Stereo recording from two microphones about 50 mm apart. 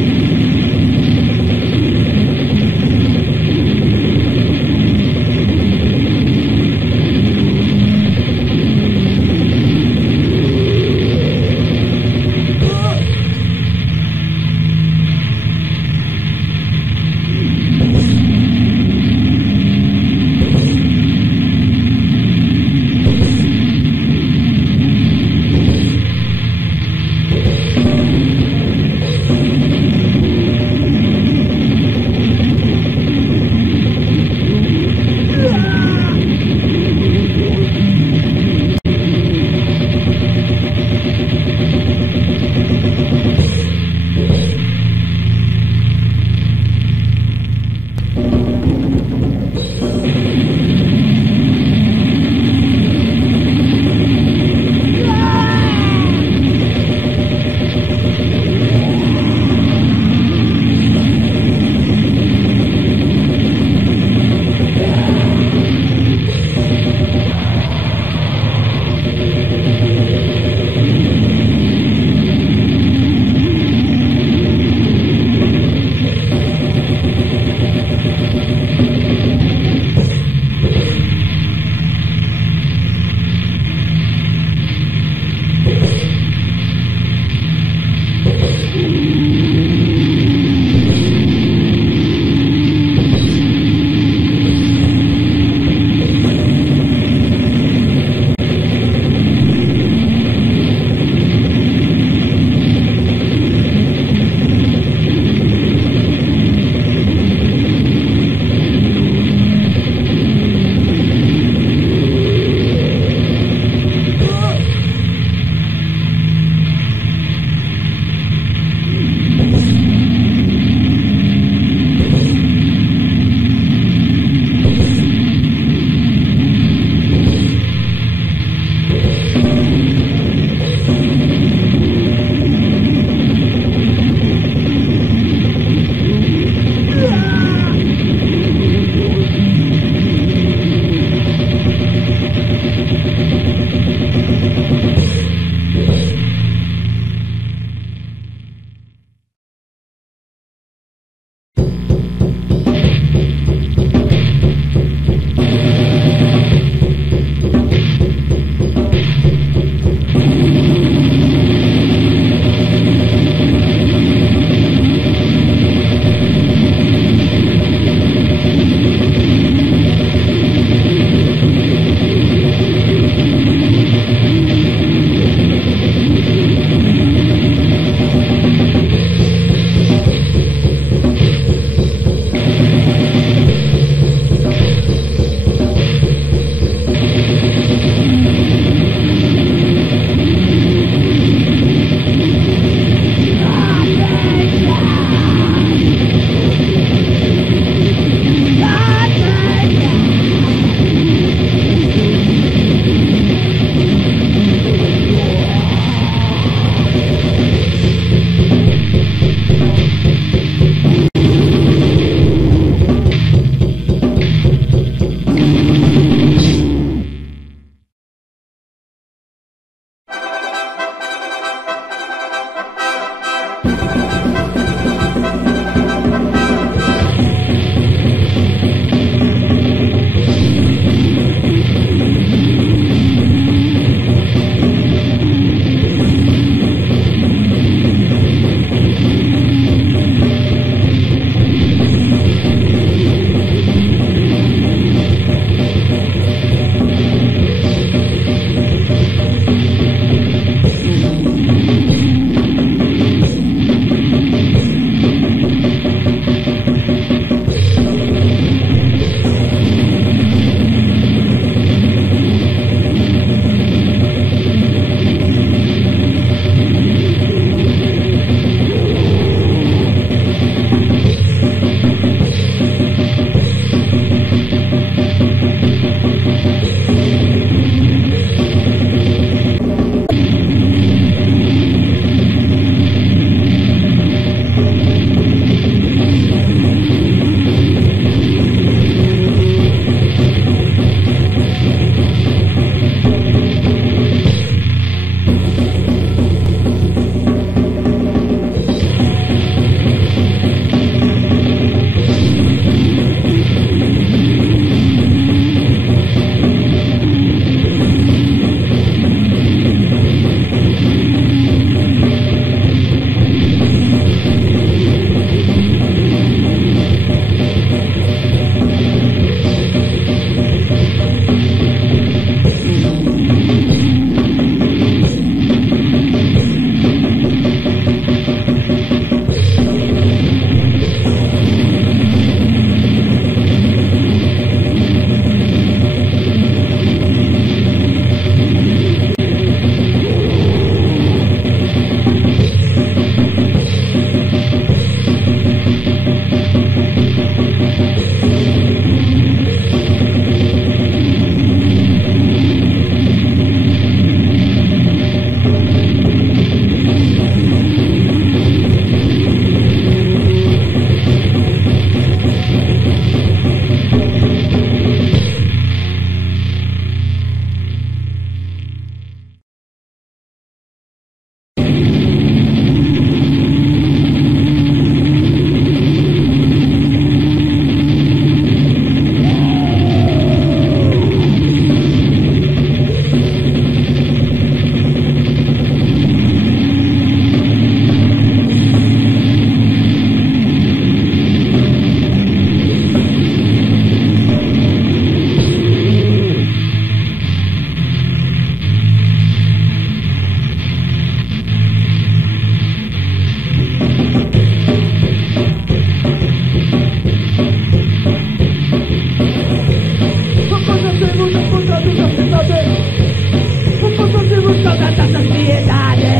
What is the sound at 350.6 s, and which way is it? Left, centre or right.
Music, right.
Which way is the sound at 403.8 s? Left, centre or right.
Right.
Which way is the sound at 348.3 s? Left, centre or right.
Right.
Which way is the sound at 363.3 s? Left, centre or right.
Right.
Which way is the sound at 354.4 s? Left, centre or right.
Right.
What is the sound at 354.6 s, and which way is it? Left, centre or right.
Music, right.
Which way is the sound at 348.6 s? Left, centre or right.
Right.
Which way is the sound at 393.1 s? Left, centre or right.
Right.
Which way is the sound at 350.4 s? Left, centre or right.
Right.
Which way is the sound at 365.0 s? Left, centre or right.
Right.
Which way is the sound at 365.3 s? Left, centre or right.
Right.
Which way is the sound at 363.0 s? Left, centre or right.
Right.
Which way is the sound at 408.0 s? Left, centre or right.
Right.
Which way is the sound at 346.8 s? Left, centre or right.
Right.